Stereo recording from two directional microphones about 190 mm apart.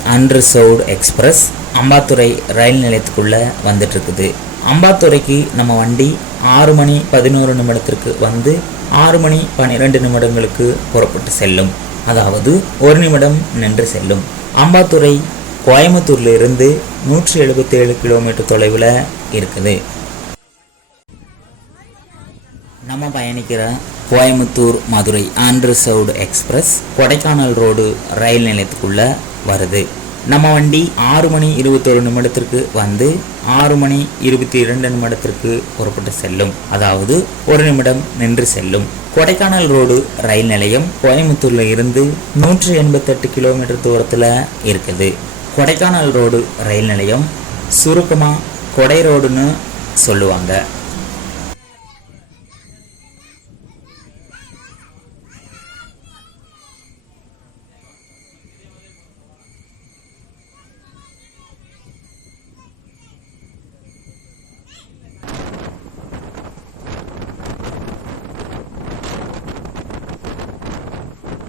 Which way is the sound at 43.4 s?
60° left (ahead or behind).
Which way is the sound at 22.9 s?
45° left (ahead or behind).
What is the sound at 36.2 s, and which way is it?
Speech, 55° left (ahead or behind).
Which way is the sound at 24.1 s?
50° left (ahead or behind).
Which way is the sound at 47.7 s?
55° left (ahead or behind).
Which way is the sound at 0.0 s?
55° left (ahead or behind).